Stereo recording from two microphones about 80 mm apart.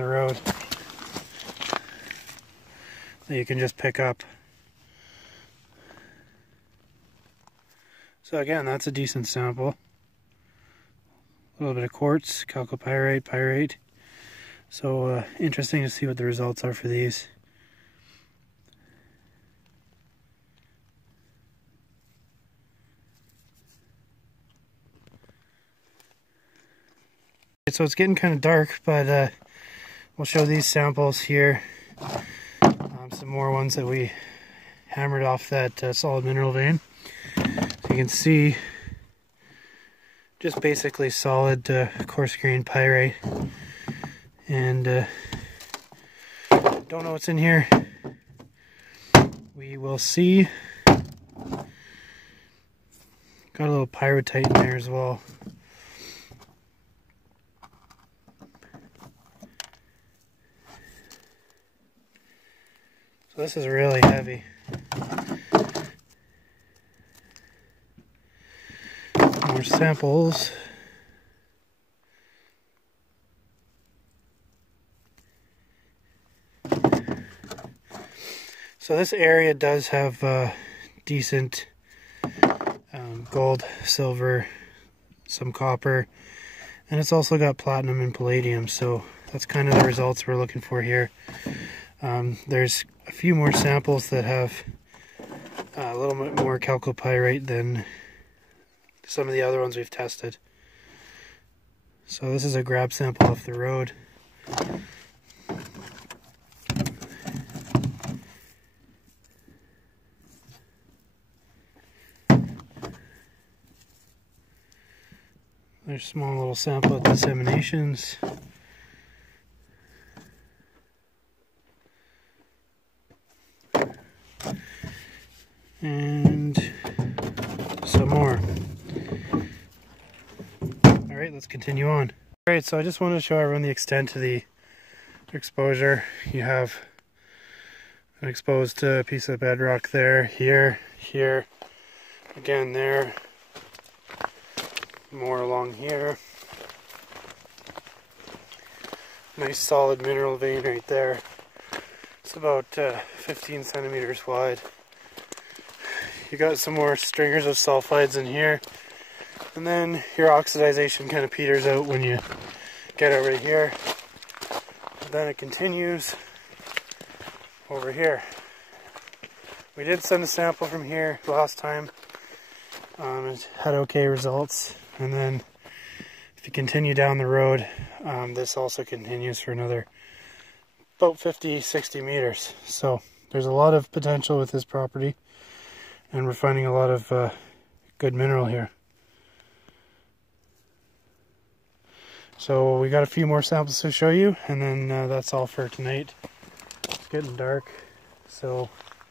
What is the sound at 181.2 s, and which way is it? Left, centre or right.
Speech, right.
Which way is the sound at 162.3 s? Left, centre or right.
Centre.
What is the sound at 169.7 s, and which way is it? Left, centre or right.
Speech, right.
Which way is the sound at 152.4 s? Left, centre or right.
Right.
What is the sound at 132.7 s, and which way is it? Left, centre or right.
Speech, right.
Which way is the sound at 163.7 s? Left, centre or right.
Right.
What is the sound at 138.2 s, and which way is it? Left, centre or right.
Speech, right.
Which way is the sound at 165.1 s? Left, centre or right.
Right.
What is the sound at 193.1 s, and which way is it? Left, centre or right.
Speech, right.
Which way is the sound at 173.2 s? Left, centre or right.
Right.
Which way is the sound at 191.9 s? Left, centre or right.
Centre.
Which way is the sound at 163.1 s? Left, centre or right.
Right.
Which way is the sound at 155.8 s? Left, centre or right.
Right.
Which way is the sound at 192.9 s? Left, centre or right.
Right.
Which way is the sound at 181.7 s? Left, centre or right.
Right.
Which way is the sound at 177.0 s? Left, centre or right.
Right.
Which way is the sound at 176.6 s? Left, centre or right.
Right.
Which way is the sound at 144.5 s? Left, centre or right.
Centre.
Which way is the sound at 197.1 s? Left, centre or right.
Left.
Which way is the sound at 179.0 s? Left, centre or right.
Right.